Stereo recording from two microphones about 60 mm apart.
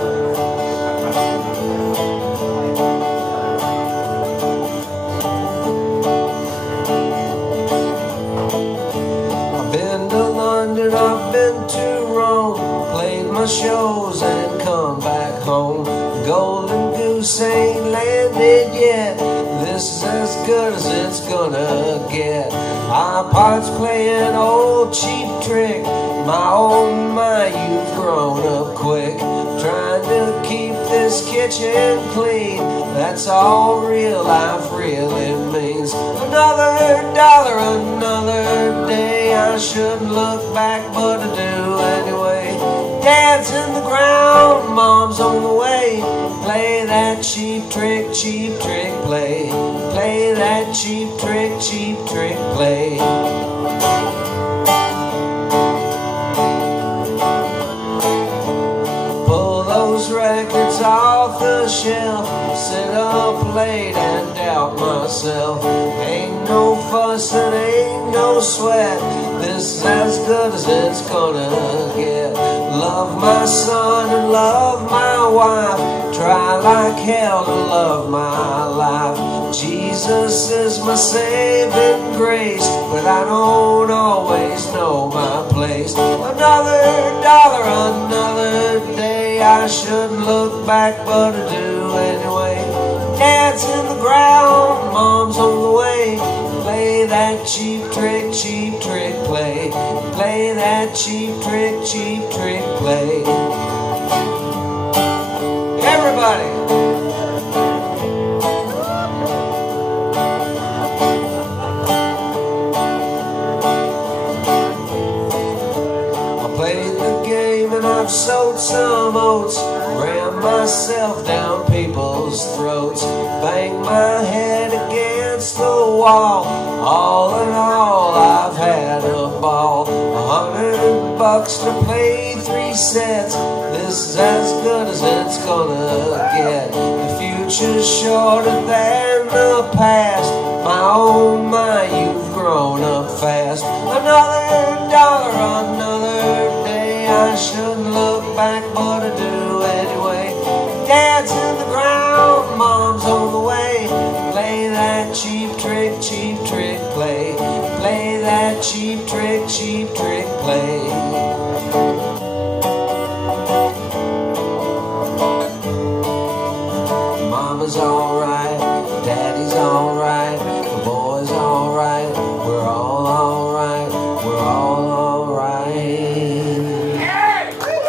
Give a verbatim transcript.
I've been to Rome, played my shows and come back home. The golden goose ain't landed yet, this is as good as it's gonna get. iPod's playing old cheap trick, my oh my, you've grown up quick. Trying to keep this kitchen clean, that's all real life really means. Another dollar, another day, I shouldn't look back but I do anyway. Dad's in the ground, mom's on the way. Play that cheap trick, cheap trick, play. Play that cheap trick, cheap trick, play. Pull those records off the shelf, sit up late and doubt myself. Ain't no fuss and ain't no sweat, this is as good as it's gonna get. Love my son and love my wife, try like hell to love my life. Jesus is my saving grace, but I don't always know my place. Another dollar, another day, I shouldn't look back but I do anyway. Dad's in the ground, mom's on the way. Play that cheap trick, cheap trick, play. Play that cheap trick, cheap trick, play. Everybody! I've sowed some oats, ran myself down people's throats, banged my head against the wall. All in all, I've had a ball. A hundred bucks to play three sets, this is as good as it's gonna get. The future's shorter than the past, my oh my, you've grown up fast. Another dollar, another day, I shouldn't look back but I do anyway. Dad's in the ground, mom's on the way. Play that cheap trick, cheap trick, play. Play that cheap trick, cheap trick, play. Mama's alright, daddy's alright, the boy's alright, we're all alright, we're all alright.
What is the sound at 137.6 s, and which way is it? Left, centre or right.
Music, centre.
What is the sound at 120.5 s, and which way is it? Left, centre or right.
Music, centre.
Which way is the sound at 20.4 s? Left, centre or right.
Centre.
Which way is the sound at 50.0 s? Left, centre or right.
Centre.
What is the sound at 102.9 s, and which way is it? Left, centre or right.
Music, centre.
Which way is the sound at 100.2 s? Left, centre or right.
Centre.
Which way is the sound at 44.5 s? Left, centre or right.
Centre.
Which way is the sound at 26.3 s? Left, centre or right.
Centre.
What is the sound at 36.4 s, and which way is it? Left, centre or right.
Music, centre.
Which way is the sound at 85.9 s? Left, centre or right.
Centre.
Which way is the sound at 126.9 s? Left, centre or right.
Centre.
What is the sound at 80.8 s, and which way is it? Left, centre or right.
Music, centre.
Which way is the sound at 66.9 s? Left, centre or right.
Centre.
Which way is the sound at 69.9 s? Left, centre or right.
Centre.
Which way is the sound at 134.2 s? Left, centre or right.
Centre.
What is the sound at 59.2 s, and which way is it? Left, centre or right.
Music, centre.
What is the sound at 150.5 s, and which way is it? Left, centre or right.
Music, centre.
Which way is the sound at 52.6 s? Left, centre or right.
Centre.